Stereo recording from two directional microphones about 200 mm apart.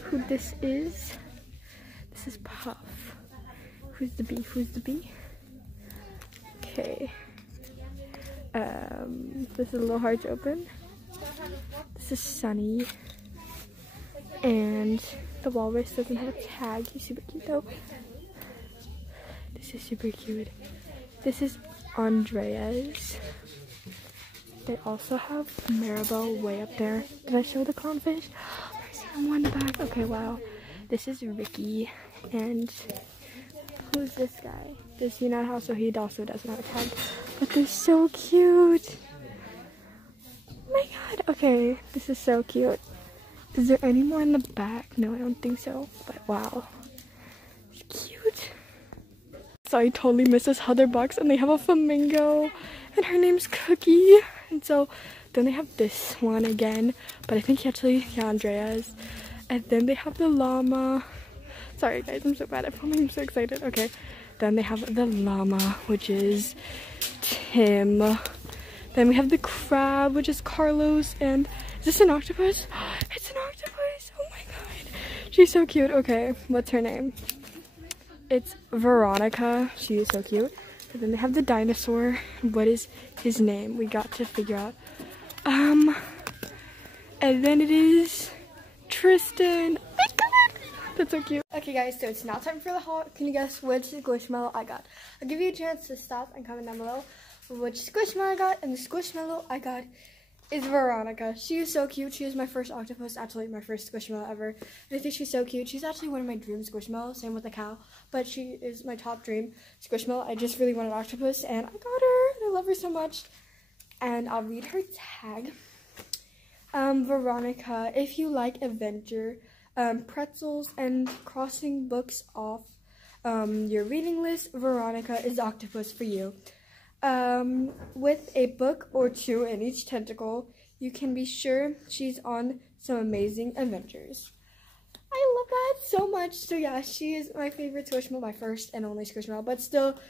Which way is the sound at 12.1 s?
10° left (ahead or behind).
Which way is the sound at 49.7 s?
5° right (ahead or behind).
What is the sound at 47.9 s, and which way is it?
Whispering, 10° right (ahead or behind).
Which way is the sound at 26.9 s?
15° right (ahead or behind).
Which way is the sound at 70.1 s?
Centre (ahead or behind).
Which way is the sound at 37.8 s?
15° right (ahead or behind).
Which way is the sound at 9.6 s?
10° left (ahead or behind).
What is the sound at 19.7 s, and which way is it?
Speech, centre (ahead or behind).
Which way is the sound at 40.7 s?
15° right (ahead or behind).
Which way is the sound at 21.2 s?
Centre (ahead or behind).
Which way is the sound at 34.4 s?
20° right (ahead or behind).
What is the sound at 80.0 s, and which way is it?
Speech, 20° right (ahead or behind).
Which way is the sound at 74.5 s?
Centre (ahead or behind).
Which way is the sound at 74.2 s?
10° right (ahead or behind).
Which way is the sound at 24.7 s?
20° right (ahead or behind).